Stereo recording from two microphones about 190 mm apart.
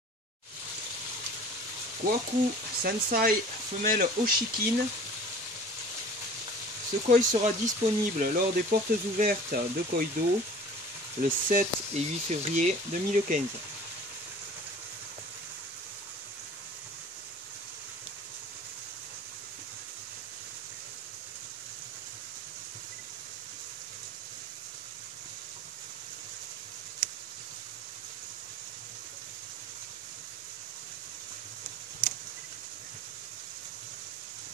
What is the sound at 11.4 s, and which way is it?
Speech, 40° right (ahead or behind).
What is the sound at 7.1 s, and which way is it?
Speech, 40° right (ahead or behind).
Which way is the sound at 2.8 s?
50° right (ahead or behind).